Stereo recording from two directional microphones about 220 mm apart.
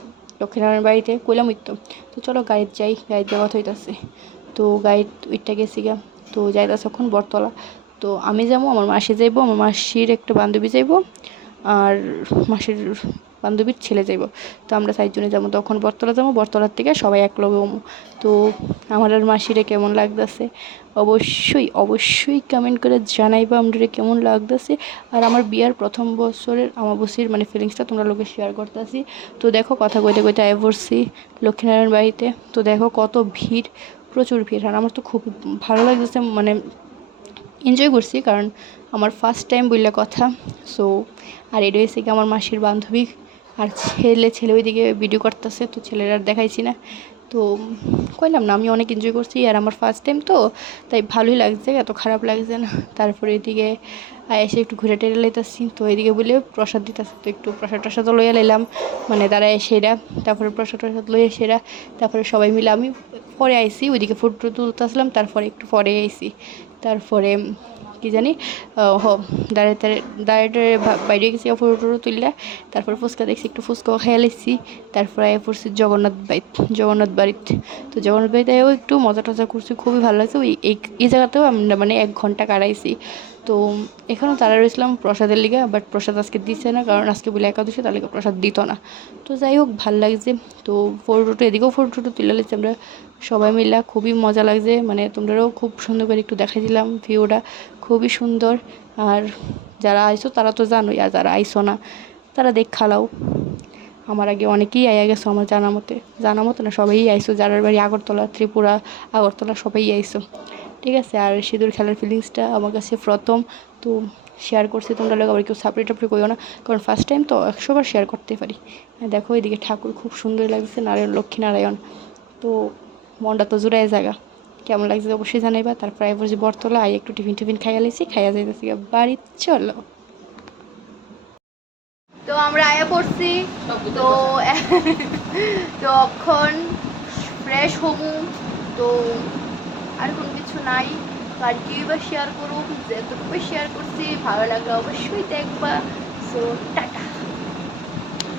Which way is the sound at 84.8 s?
45° right (ahead or behind).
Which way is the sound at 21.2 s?
45° right (ahead or behind).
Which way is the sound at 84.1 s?
40° right (ahead or behind).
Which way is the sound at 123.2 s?
35° right (ahead or behind).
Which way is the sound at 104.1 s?
40° right (ahead or behind).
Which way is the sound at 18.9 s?
50° right (ahead or behind).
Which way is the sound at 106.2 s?
50° right (ahead or behind).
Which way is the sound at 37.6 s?
40° right (ahead or behind).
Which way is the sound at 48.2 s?
40° right (ahead or behind).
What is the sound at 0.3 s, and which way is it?
Speech, 35° right (ahead or behind).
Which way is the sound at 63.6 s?
40° right (ahead or behind).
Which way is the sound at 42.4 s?
40° right (ahead or behind).